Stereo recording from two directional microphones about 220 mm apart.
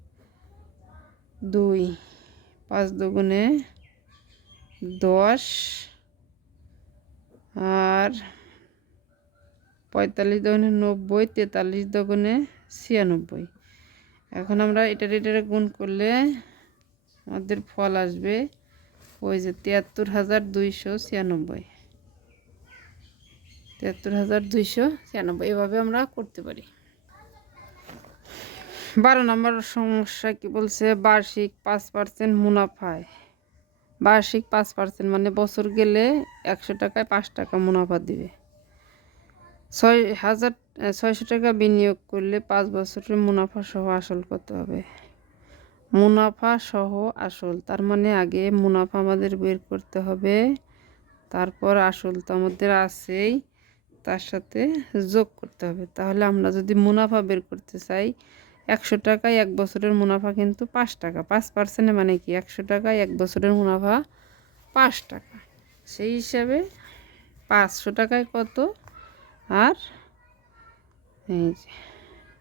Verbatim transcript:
দুই, পাঁচ দুগুণে দশ, আর পঁয়তাল্লিশ দুগুণে নব্বই, তেতাল্লিশ দুগুণে ছিয়ানব্বই। এখন আমরা এটার এটারে গুণ করলে আমাদের ফল আসবে ওই যে তিয়াত্তর হাজার দুইশো ছিয়ানব্বই, তিয়াত্তর হাজার দুইশো ছিয়ানব্বই। এভাবে আমরা করতে পারি। বারো নম্বর সমস্যা কি বলছে, বার্ষিক পাঁচ পার্সেন্ট মুনাফায়, বার্ষিক পাঁচ পার্সেন্ট মানে বছর গেলে একশো টাকায় পাঁচ টাকা মুনাফা দিবে। ছয় হাজার ছয়শো টাকা বিনিয়োগ করলে পাঁচ বছরের মুনাফা সহ আসল কত হবে? মুনাফা সহ আসল, তার মানে আগে মুনাফা আমাদের বের করতে হবে, তারপর আসল তো আমাদের আছেই, তার সাথে যোগ করতে হবে। তাহলে আমরা যদি মুনাফা বের করতে চাই, একশো টাকায় এক বছরের মুনাফা কিন্তু পাঁচ টাকা, পাঁচ পার্সেন্টে মানে কি একশো টাকায় এক বছরের মুনাফা পাঁচ টাকা। সেই হিসাবে পাঁচশো টাকায় কত, আর এই যে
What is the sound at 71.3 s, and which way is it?
A woman's voice, 45° right (ahead or behind).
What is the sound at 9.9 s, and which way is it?
Speech, 45° right (ahead or behind).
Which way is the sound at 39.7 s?
45° right (ahead or behind).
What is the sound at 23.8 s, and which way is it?
Speech, 45° right (ahead or behind).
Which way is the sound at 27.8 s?
30° right (ahead or behind).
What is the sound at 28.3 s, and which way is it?
Speech, 50° right (ahead or behind).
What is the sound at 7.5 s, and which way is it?
Speech, 45° right (ahead or behind).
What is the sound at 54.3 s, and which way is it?
A woman's voice, 45° right (ahead or behind).